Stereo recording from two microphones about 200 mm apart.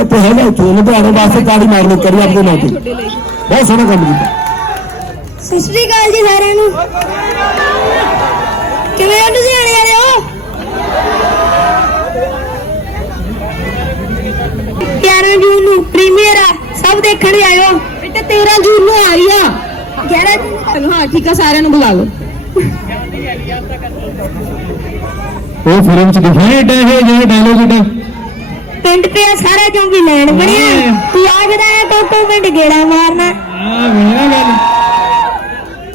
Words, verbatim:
ਤੇ ਹੈਗਾ ਇੱਥੇ ਲੁਧਿਆਣੇ ਵਾਸਤੇ ਤਾੜੀ ਮਾਰ ਲਓ ਕਰੀ ਆਪਣੇ ਨਾਂ ਤੇ ਬਹੁਤ ਸੋਹਣਾ ਕੰਮ ਕੀਤਾ। ਸਤਿ ਸ਼੍ਰੀ ਅਕਾਲ ਜੀ ਸਾਰਿਆਂ ਨੂੰ। ਕਿਵੇਂ ਹੋ ਲੁਧਿਆਣੇ ਵਾਲਿਓ? ਗਿਆਰਾਂ ਜੂਨ ਨੂੰ ਪ੍ਰੀਮੀਅਰ ਆ, ਸਭ ਦੇਖਣ ਆਇਓ। ਬੇਟਾ ਤੇਰਾਂ ਜੂਨ ਨੂੰ ਆ ਰਹੀ ਆ। ਗਿਆਰਾਂ ਜੂਨ ਨੂੰ ਹਾਂ ਠੀਕ ਆ, ਸਾਰਿਆਂ ਨੂੰ ਬੁਲਾ ਲਓ। ਉਹ ਫਿਲਮ ਚ ਦਿਖਾਏ ਏਡਾ ਇਹ ਜਿਹੜੇ ਡਾਇਲੋਗ ਏਡਾ ਪਿੰਡ ਪਿਆ ਸਾਰਾ ਚੌਂਕੀ ਲੈਣ ਬਣਿਆ ਤੂੰ ਆਖਦਾ ਟੋਟੋ ਪਿੰਡ ਗੇੜਾ ਮਾਰਨਾ। ਆ ਮੇਰਾ ਗੱਲ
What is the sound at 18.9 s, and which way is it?
Speech, 35° left (ahead or behind).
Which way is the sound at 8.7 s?
30° left (ahead or behind).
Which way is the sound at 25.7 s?
10° left (ahead or behind).